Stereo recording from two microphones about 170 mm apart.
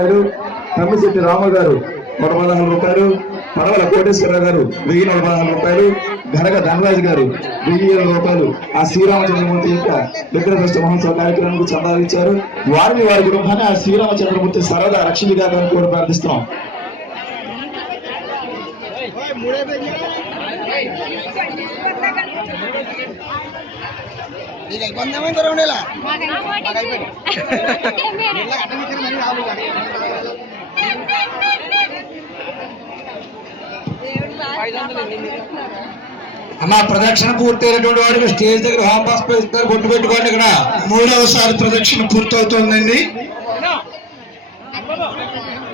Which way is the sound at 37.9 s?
55° left (ahead or behind).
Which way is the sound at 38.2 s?
35° left (ahead or behind).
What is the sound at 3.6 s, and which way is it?
A man's voice, 60° left (ahead or behind).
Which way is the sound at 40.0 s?
65° left (ahead or behind).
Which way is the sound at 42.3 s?
45° left (ahead or behind).